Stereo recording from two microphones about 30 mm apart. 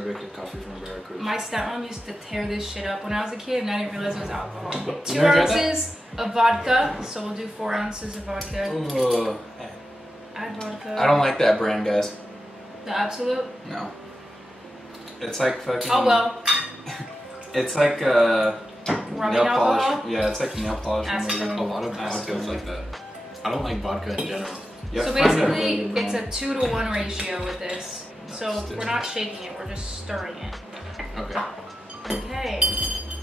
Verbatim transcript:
Drinking coffee from Veracruz. My stepmom used to tear this shit up when I was a kid, and I didn't realize it was alcohol. Two ounces of vodka, so we'll do four ounces of vodka. Ooh. Add vodka. I don't like that brand, guys. The Absolute? No. It's like fucking. Oh well. It's like uh. Nail polish. Yeah, it's like nail polish. A lot of vodka is like that. I don't like vodka in general. Yep. So basically, it's a two to one ratio with this. So we're not shaking it, we're just stirring it. Okay. Okay.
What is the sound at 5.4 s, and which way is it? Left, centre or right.
A woman's voice, centre.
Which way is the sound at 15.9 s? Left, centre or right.
Centre.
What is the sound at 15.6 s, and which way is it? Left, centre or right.
Speech, centre.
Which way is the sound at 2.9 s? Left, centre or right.
Centre.